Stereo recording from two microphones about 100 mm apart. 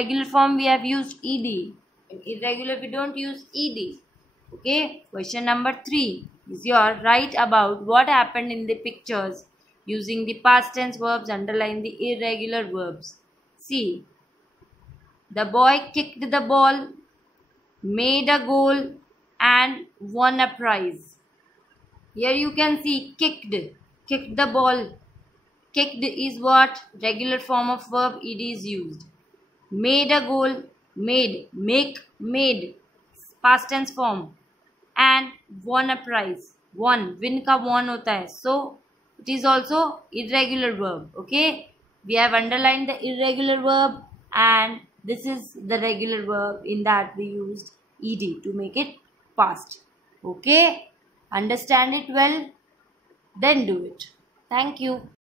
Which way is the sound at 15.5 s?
5° left (ahead or behind).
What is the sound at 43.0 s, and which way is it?
Mantra, 60° right (ahead or behind).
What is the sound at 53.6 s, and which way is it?
A woman's voice, 50° right (ahead or behind).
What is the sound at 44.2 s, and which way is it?
A woman's voice, 30° right (ahead or behind).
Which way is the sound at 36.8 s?
10° right (ahead or behind).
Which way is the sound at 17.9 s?
5° left (ahead or behind).